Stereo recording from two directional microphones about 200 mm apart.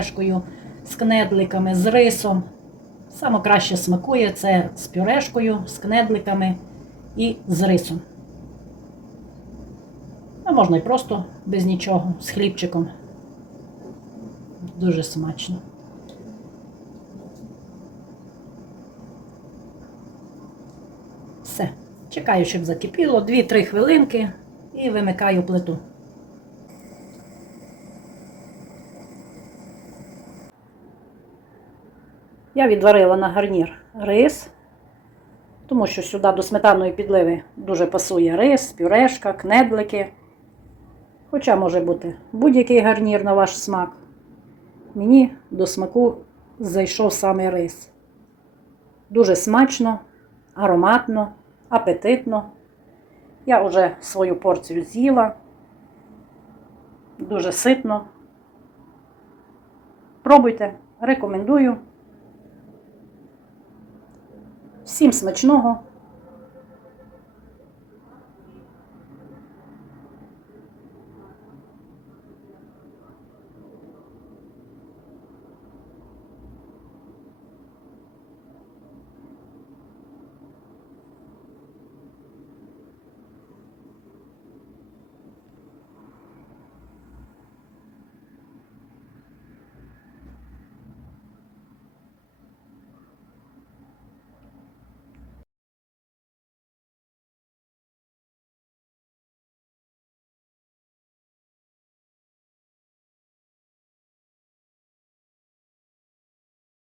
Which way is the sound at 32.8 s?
10° right (ahead or behind).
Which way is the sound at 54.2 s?
10° right (ahead or behind).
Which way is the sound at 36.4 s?
10° right (ahead or behind).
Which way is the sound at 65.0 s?
15° right (ahead or behind).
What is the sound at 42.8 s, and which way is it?
Speech, 15° right (ahead or behind).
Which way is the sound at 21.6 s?
40° right (ahead or behind).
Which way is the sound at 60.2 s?
5° left (ahead or behind).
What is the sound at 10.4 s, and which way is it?
Speech, 40° right (ahead or behind).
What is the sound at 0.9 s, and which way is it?
Speech, 40° right (ahead or behind).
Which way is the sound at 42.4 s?
15° right (ahead or behind).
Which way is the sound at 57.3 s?
5° left (ahead or behind).